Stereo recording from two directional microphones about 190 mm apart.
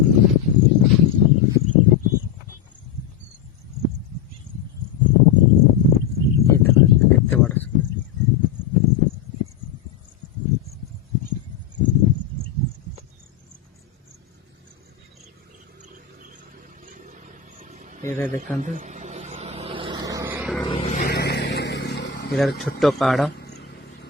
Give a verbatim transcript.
ये देखते इधर छोटो पहाड़।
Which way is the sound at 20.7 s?
35° left (ahead or behind).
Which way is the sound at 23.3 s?
60° left (ahead or behind).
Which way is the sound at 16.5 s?
45° right (ahead or behind).